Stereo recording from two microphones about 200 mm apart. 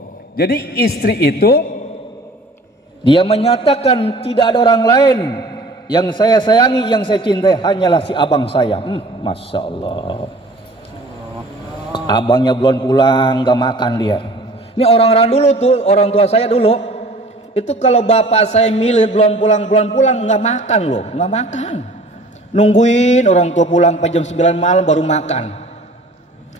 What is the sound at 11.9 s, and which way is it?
A man's voice, 25° left (ahead or behind).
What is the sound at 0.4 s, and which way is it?
A man's voice, 50° left (ahead or behind).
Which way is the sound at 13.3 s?
25° left (ahead or behind).